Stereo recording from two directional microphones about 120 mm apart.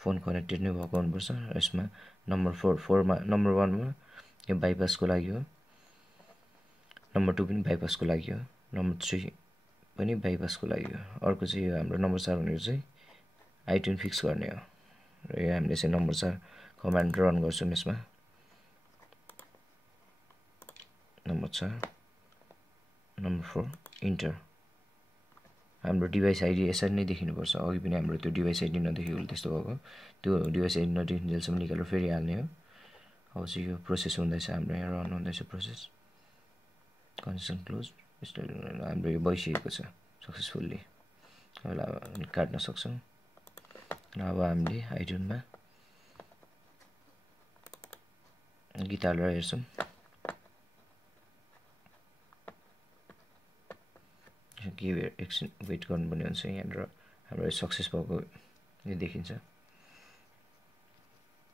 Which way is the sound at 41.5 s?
Centre (ahead or behind).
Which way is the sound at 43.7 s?
15° left (ahead or behind).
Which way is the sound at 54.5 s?
Centre (ahead or behind).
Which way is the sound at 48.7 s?
Centre (ahead or behind).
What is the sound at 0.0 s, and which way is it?
Speech, 5° right (ahead or behind).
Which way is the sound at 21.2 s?
Centre (ahead or behind).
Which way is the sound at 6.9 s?
5° right (ahead or behind).